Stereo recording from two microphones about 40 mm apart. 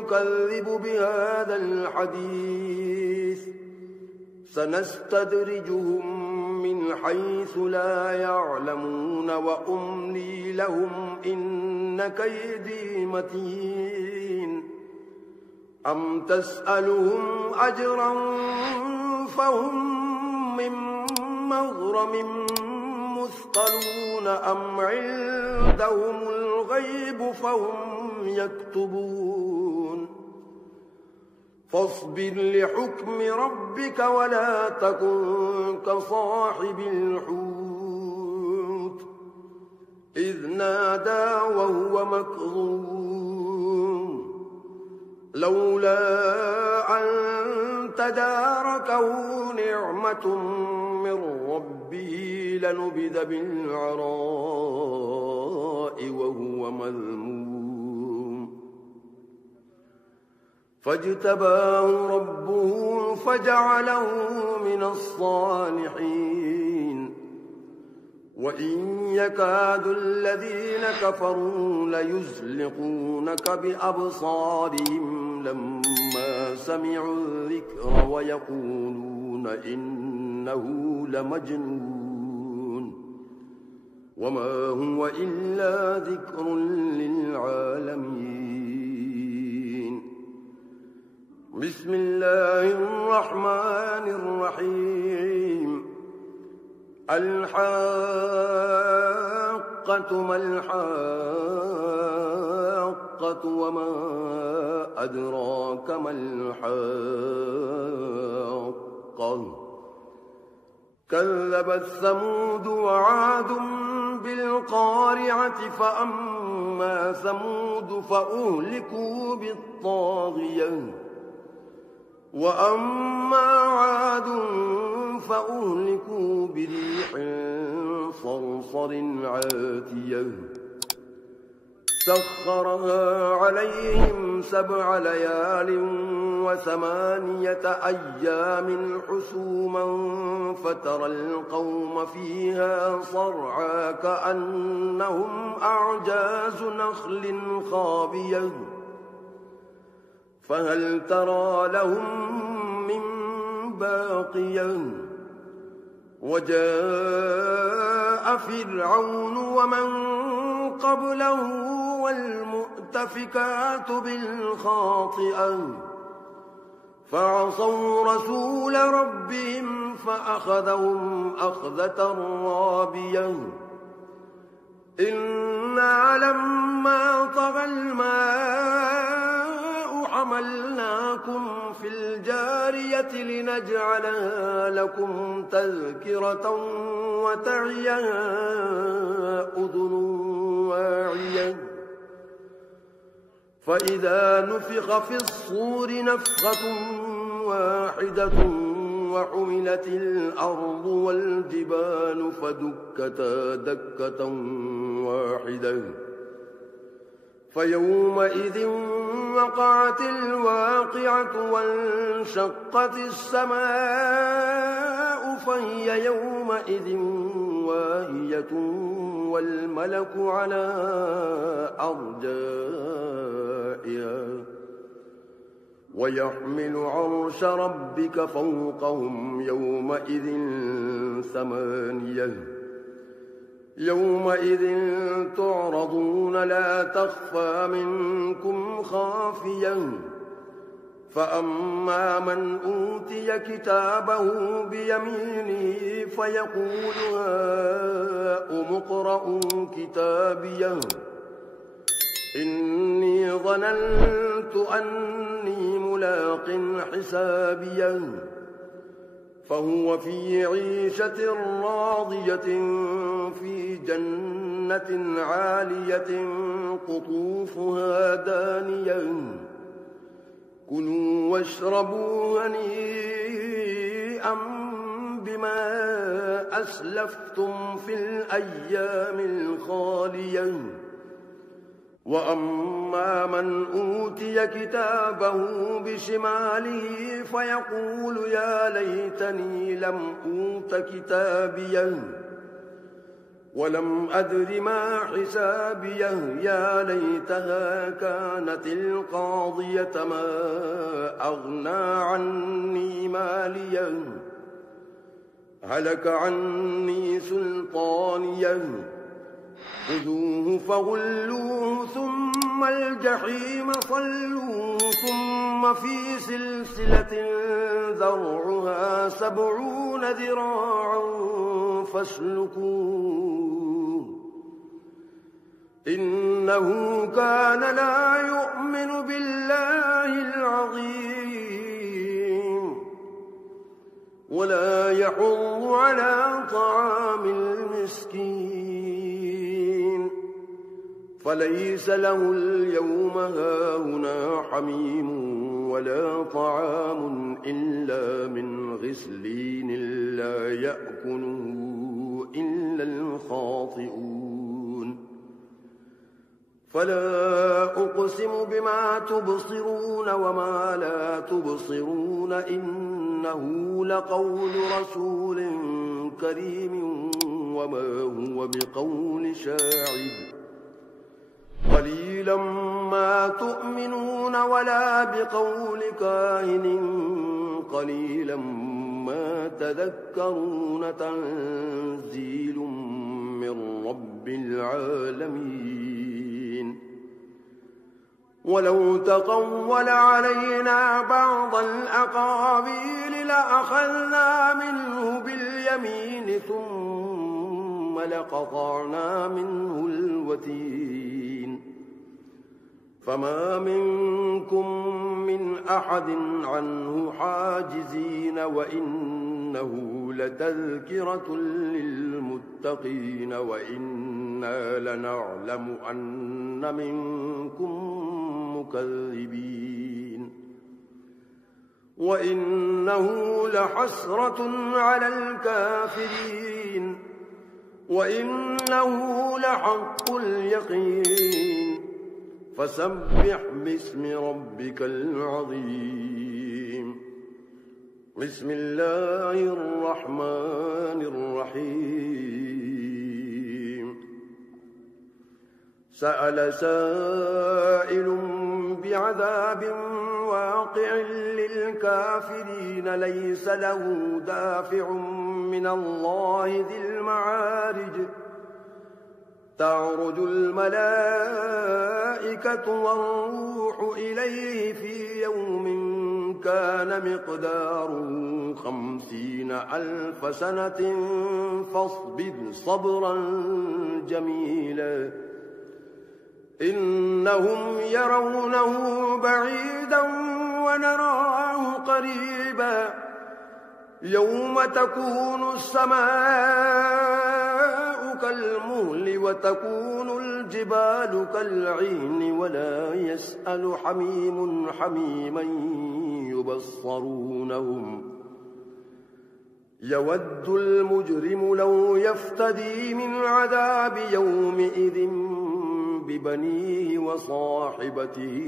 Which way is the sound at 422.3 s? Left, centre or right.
Left.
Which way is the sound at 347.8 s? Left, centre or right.
Centre.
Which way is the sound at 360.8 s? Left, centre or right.
Left.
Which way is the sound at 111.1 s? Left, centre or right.
Left.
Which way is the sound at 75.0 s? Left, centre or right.
Left.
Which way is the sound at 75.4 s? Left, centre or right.
Left.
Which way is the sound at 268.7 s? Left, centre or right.
Left.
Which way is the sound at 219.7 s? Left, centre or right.
Left.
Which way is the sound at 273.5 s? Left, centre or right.
Left.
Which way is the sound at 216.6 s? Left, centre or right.
Left.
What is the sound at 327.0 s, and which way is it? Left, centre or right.
Mantra, left.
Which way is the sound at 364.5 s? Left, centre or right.
Left.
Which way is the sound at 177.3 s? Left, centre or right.
Left.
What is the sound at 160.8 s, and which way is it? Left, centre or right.
Mantra, left.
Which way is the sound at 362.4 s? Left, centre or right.
Left.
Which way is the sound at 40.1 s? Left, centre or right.
Left.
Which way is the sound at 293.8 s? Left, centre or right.
Left.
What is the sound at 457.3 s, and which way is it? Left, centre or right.
Mantra, left.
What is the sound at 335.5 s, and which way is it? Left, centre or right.
Music, left.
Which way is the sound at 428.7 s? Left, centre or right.
Left.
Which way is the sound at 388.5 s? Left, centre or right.
Left.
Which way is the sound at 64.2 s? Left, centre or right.
Left.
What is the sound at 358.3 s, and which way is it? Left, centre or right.
Mantra, left.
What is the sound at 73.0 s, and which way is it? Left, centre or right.
Mantra, left.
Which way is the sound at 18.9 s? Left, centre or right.
Left.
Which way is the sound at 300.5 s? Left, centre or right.
Left.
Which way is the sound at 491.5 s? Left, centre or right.
Left.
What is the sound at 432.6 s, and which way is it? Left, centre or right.
Mantra, left.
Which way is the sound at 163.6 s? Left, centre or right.
Left.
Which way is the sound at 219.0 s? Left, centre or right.
Left.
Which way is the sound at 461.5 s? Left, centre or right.
Left.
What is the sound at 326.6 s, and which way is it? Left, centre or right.
Mantra, centre.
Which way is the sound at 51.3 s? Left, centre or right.
Left.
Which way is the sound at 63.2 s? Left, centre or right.
Left.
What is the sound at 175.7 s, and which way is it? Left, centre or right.
Mantra, left.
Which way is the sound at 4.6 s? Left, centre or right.
Left.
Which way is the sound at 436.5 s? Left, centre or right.
Left.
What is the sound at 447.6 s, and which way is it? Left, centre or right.
Music, left.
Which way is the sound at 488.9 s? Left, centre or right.
Left.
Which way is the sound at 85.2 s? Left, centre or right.
Left.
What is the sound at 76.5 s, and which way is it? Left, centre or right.
Speech, left.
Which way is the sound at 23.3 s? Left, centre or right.
Centre.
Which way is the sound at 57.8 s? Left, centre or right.
Left.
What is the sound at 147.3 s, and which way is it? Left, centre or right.
Mantra, left.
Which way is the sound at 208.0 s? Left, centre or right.
Left.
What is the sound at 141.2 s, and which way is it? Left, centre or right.
Mantra, left.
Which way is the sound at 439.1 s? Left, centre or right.
Left.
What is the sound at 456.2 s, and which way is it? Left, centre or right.
Carnatic music, left.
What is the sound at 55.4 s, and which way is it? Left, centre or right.
Mantra, centre.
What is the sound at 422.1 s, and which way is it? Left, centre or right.
A man's voice, left.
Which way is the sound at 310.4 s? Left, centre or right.
Left.